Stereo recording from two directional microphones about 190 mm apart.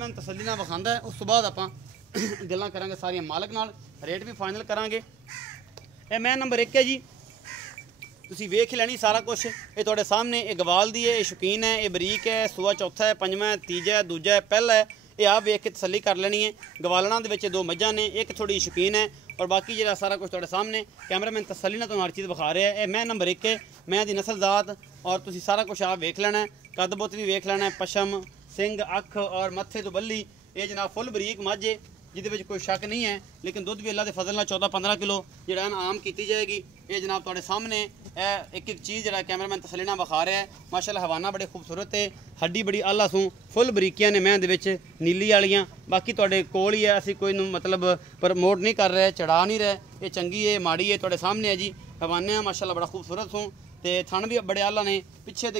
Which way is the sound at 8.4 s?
20° left (ahead or behind).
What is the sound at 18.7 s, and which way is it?
Speech, 25° left (ahead or behind).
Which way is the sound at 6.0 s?
40° left (ahead or behind).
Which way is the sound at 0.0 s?
20° right (ahead or behind).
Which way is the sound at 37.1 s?
25° left (ahead or behind).